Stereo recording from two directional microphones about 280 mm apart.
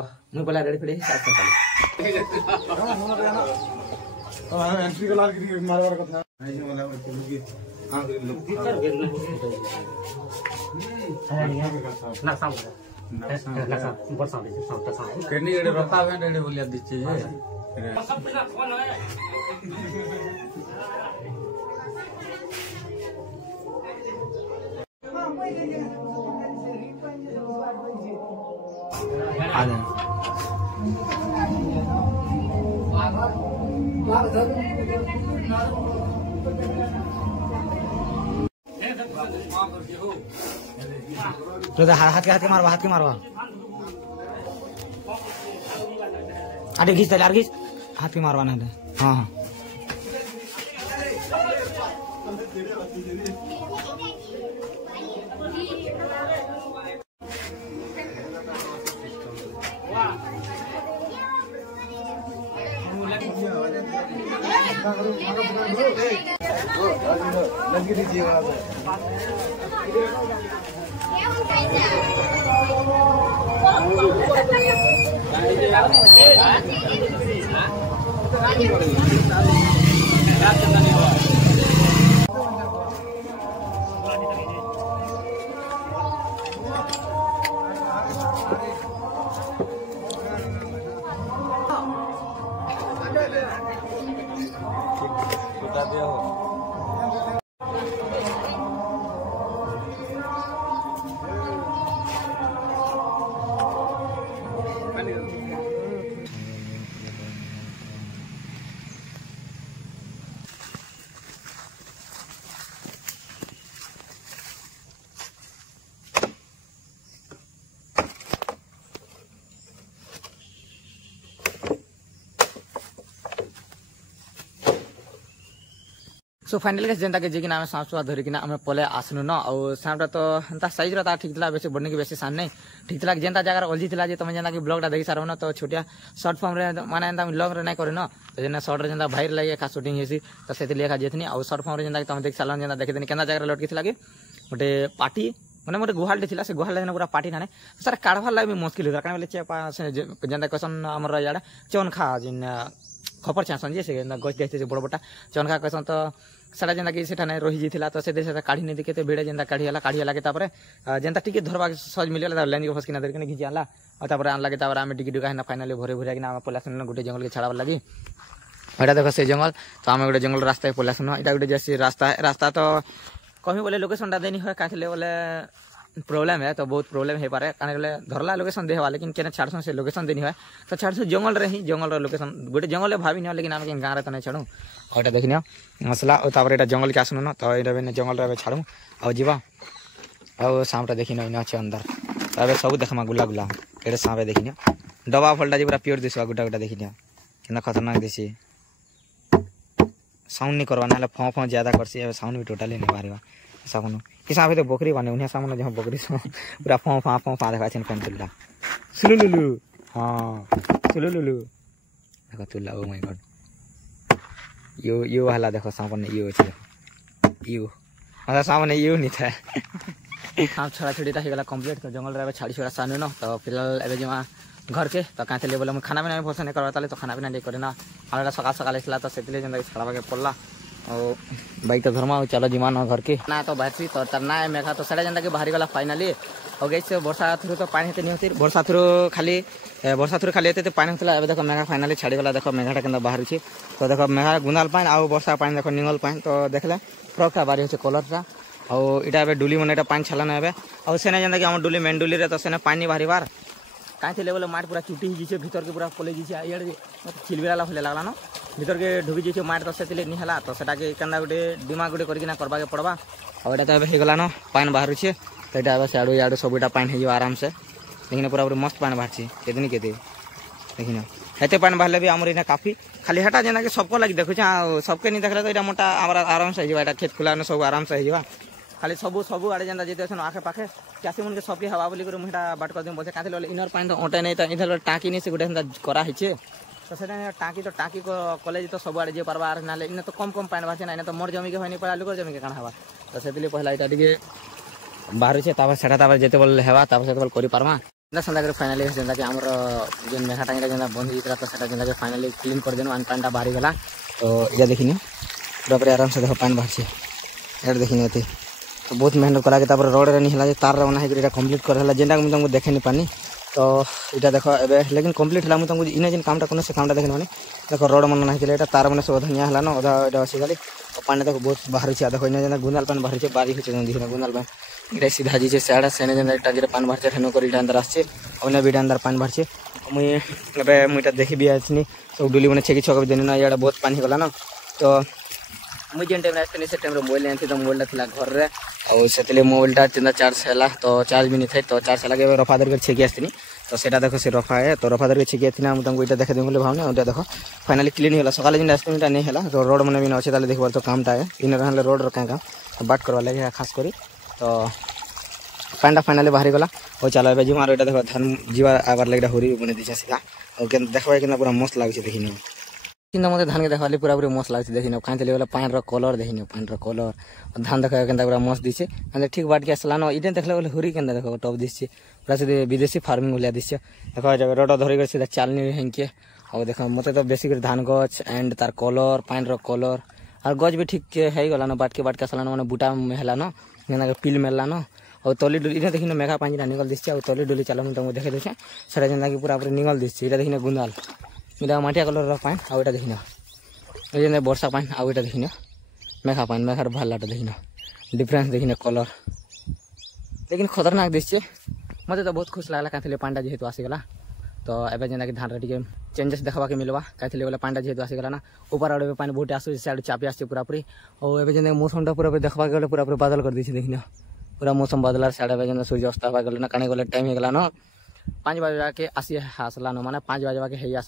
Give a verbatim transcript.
ମୁଁ ପଲା ରେଡି ଫେଡି ସାତ ସକାଳେ ହଁ एंट्री को लाग के मारवार କଥା नहीं जे वाला बोलू कि हां कर गेल ना साम ना साम बरसा दे साम त साम केनी एडे रता भेंड एडे बोलिया दिचे जे सब पिला फोन है आले तो हाथ के हाथ के मारवा हाथ के मारवा अरे घीच यार घीच हाथ के मारवा ना हाँ हाँ लगी दीजिए वहाँ पे सो फाइनली के जेंता के जे कि नाम सांसुआ धरि कि ना हम पले आसनु न और सामटा तो हंता साइज रता ठीक थला बेसी बडने के बेसी सान नहीं ठीक थला जेंता जगह ओलजी थला जे तमे जेना कि ब्लॉग दा देखि सारब न तो छोटिया शॉर्ट फॉर्म रे माने एंता लॉग रे नहीं करे न तो जेना शॉर्ट रे जेंता भाइर लागे का शूटिंग हेसी तो सेति लेखा जेथनी और शॉर्ट फॉर्म रे जेंता तमे देख सालन जेंता देखि देनी केना जगह लटकी थला के गोटे पार्टी माने मोटे गुहाल थिला से गुहाल पूरा पार्टी थाने सर काढवा लाग मुश्किल हो कारण चे जेंता क्वेश्चन हमर याडा चौन खा जिन खपर चासन जे से गछ देखते बड़ बटा चौन खा क्वेश्चन तो सारा जेंता कि सेठाने रही जिथिला तो से देसे काढी नै केते बेडे जेंता काढी हला काढी हला के तापरे जेंता टिके धरबा सहज मिलेला लाइन के फसकिना धर के घिची आला और तापरे आन लागे तापरे हम टिके दुका फाइनली भरे भरे कि ना पलासन गुटे जंगल के छाड़ावा लागी एटा देखो से जंगल तो हम गुटे जंगल रास्ता पलासन एटा गुटे जैसे रास्ता रास्ता तो कमी बोले लोकेशन दा देनी होय काथले बोले प्रॉब्लम है तो बहुत प्रॉब्लम है पारे काने बोले धरला लोकेशन देवा लेकिन केने छाड़सन से लोकेशन देनी है तो छाड़सो जंगल रे ही जंगल रे लोकेशन गोटे जंगल भाबी न लेकिन हम के गां रे त नै छाडू और एटा देखिनो मसला और तापर एटा जंगल के आसनु न तो एटा बेने जंगल रे छाडू और जीवा और सामटा देखिनो इन छ अंदर तबे सब देखमा गुला गुला एटा सामे देखिनो डबा फलटा जी पूरा प्योर दिसवा गुटा गुटा देखिनो केना खतरनाक दिसी साउंड नहीं करवा ना फो फो ज्यादा करसी साउंड भी टोटली नहीं मारवा सामनो हिसाब तो बकरी बने उन्हें सामने जहां बकरी पूरा फो फा फो फा देखा छन पेंसिलटा सुलुलुलु हां सुलुलुलु देखो तुला oh my God you you वाला देखो सामने यू अछि यू मतलब सामने यू नहीं था हम छोड़ा छोड़ी ता गला कंप्लीट तो जंगल रे छाड़ी छोड़ा सानो न तो फिलहाल एबे जमा घर के तो काथे ले बोले खाना पीना भोसन नहीं करवा ताले तो खाना पीना नहीं करे ना हमरा सकाल सकाल इसला तो सेतले जंदा छड़ावा के पड़ला और बाइक तो धर्मा चलो जिमान घर के ना तो बाहर तो तरना है मेघा तो साढ़े जंदा के बाहरी वाला फाइनली हो गई से वर्षा थ्रू तो पानी हेते नहीं होती वर्षा थ्रू खाली वर्षा थ्रू खाली हेते पानी होतला एबे देखो मेघा फाइनली छाड़ी वाला देखो मेघाटा केंदा बाहर छी तो देखो मेघा गुनाल पानी आ वर्षा पानी देखो निंगल पानी तो देखले फ्रॉक का बारी होचे कलर सा और इटा एबे डुली मनेटा पानी छलाना एबे और सेने जंदा के हम डुली मेन डुली रे तो सेने पानी बाहरी बार काहे थे लेवल माट पूरा चुटी हिजे भीतर के पूरा पले जिसे इडे चिलबिला फले लागला न भीतर के ढुकी जिसे माट तो सेतिले नि हला तो सेटा के कंदा गुटे दिमाग गुटे करकिना करबा के पड़बा और एटा तो हे गला न पानी बाहर छे तो एटा बस आडो याडो सबटा पानी हे आराम से लेकिन पूरा पूरा मस्त पानी बाहर छी केदनी केते देखिना हेते पानी बाहरले भी हमर इना काफी खाली हटा जेना के सबको लागि देखु छ सबके नि देखले तो एटा मोटा हमरा आराम से हिबा एटा खेत खुला न सब आराम से हिबा खाली सबू सबू आड़े जेंदा जेते छन आखे पाखे चासी मन के सबके हवा बोली कर मुटा बाट कर दे बसे काथे इनर पानी तो ओटे नहीं तो इधर टाकी नहीं से गुटे करा हिचे तो सेटा टाकी तो टाकी को कॉलेज तो सब आड़े जे परबा आर नाले इन तो कम कम पानी बाचे ना इन तो मोर जमी के होनी पड़ा लुकर जमी के काना हवा तो सेतली पहला इटा दिके बाहर छे ताबा सेटा ताबा जेते बोल हेवा ताबा सेते बोल करी परमा ना संदा के फाइनली जेंदा के हमर जे मेघा टांगला जेंदा बंद हितरा तो सेटा जेंदा के फाइनली क्लीन कर देनो अन पानीटा बाहरी गेला तो या देखिनी पूरा आराम से देखो पानी बाहर छे एड देखिनी होती तो बहुत मेहनत करा के तापर रोड रे नहीं हला जे तार रे ओना हे कंप्लीट कर हला जेंडा हम तुमको देखे नहीं पानी तो इटा देखो एबे लेकिन कंप्लीट हला हम तुमको इने जेन कामटा कोन से कामटा देखने माने देखो रोड मन ना हेले एटा तार मन से ओधनिया हला न ओदा एटा से गाली पानी देखो बहुत बाहर छै देखो इने जेना गुनाल पानी बाहर छै बारी होचे जन दिखना गुनाल पानी इटा सीधा जी छै साडा सेने जेना एटा जे पानी बाहर छै हेनो कर इटा अंदर आछे ओने बिडा अंदर पानी बाहर छै मुई एबे मुईटा देखि भी आछनी सब डुली मन छै कि छक देनी ना याडा बहुत पानी होला न तो मुझे जेन टाइम आसते से टाइम मोबाइल आनी तो मोबाइल था घर रे और से मोबाइलटा चिंता चार्ज है तो चार्ज भी नहीं थे तो चार्ज है रफा दर छेकी आसती तो सेटा देखो से रफा है तो रफा दर छेकी आती तुमको ये देखा दें भावना देखो फाइनली क्लीन होला सकाल जेन आसते नहीं है तो रोड मैंने भी अच्छे देख तो कामटा है इन रहा रोड रखा काम तो बाट करवा लगे खास करी तो पानी फाइनली बाहरी गला और चलो ए जीवा देखो धान जीवा आबार लगे हुरी बने दी सीधा और देखा कि पूरा मस्त लगे देखने किंतु मत धान के देखा पूरा पूरा मस्त लगे देखने खाई वाला पानी कलर देखने पानी कलर धान देखा के पूरा मस्त दिसे मतलब ठीक बाट के आसला न इधर देखले हुरी के देखो टप दिसे पूरा सीधे विदेशी फार्मिंग वाला दिसे देखो रोड धरिक सीधा चालनी हेंके और देखो मत तो बेसिक धान गछ एंड तार कलर पानी कलर और गछ भी ठीक है गला न बाट के बाट के आसला न बूटा मेहला न जेना पिल मेला न और तली डुली इधर देखिए मेघा पानी निगल दिसे और तली डुली चलो तुमको देखे देखे सेटा जेना कि पूरा पूरा निगल दिसे इधर देखिए गुंदाल इटा माटिया कलर पानी आउ इटा देखिन वर्षा पानी आउ इटा देखिन मेघा पानी मेघार भालाटा देखिन डिफरेंस देखिन कलर लेकिन खतरनाक दिशे मत तो बहुत खुश लगला काथिले पांडा जेहेतु आसीगला तो एबे जेना कि धान रे चेंजेस देखा के मिलवा काथिले वाला पांडा जेहेतु आसीगला ना ऊपर आड़े पानी बहुत आसु साइड चापी आसे पूरा पूरी और एबे जेना मौसमटा पूरा देखा के पूरा पूरा बादल कर दिछि देखिन पूरा मौसम बदलार साइड एबे जेना सूर्य अस्त हवा गेल ना काने गले टाइम हे गेला ना पाँच बजे के आसी आसला न माने पाँच बजे के हे आसला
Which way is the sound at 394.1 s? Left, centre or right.
Centre.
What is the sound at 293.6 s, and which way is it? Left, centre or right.
Speech, centre.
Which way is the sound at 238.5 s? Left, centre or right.
Centre.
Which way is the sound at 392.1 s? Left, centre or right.
Centre.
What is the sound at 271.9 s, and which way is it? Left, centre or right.
Speech, left.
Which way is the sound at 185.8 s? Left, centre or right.
Left.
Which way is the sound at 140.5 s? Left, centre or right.
Centre.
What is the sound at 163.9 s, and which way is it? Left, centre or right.
A man's voice, centre.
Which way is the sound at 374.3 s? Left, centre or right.
Centre.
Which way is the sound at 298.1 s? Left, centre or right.
Centre.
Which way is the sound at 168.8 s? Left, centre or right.
Centre.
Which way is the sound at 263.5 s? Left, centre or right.
Right.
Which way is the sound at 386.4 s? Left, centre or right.
Centre.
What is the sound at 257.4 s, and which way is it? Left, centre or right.
Speech, centre.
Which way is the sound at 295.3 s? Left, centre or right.
Centre.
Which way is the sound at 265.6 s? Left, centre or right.
Centre.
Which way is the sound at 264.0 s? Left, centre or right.
Centre.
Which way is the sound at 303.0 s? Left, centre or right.
Centre.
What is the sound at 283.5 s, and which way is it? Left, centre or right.
Speech, centre.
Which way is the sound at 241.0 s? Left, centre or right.
Centre.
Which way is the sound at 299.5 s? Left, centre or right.
Centre.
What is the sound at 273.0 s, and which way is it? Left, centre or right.
Speech, centre.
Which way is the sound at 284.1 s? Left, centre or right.
Centre.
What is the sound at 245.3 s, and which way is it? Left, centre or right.
Speech, centre.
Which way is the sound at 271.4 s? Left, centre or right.
Centre.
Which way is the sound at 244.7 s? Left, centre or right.
Left.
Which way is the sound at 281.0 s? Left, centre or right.
Centre.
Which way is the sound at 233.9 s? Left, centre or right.
Centre.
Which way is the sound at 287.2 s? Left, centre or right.
Centre.